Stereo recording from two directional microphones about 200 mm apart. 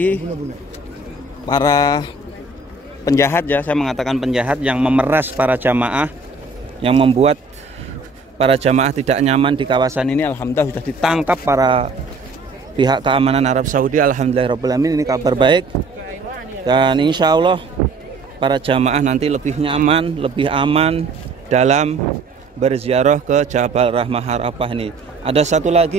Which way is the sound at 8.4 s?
30° right (ahead or behind).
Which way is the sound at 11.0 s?
Centre (ahead or behind).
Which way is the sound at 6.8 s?
25° right (ahead or behind).